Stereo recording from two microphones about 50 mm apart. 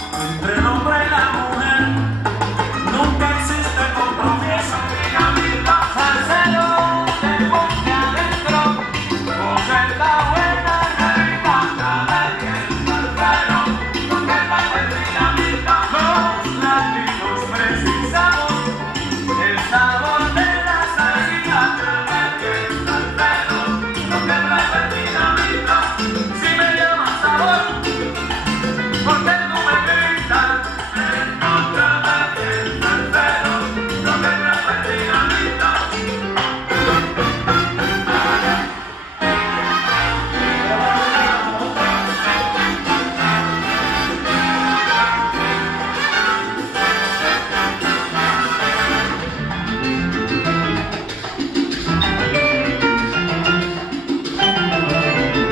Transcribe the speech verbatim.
Entre el hombre y la mujer nunca existe compromiso. Salsero de monte adentro, observa buena realidad. Cada quien salsero, porque la dinamita. Los latinos precisamos el sabor de la salsita. Cada quien salsero, porque la dinamita. Si me llamas sabor, porque no me gritas, en contra de quien salsero, no me traes dinamita.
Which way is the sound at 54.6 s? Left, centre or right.
Right.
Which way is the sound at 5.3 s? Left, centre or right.
Right.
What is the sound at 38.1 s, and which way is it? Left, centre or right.
Music, centre.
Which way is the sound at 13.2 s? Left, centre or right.
Centre.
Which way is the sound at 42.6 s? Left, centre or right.
Right.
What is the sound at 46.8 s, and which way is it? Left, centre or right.
Music, right.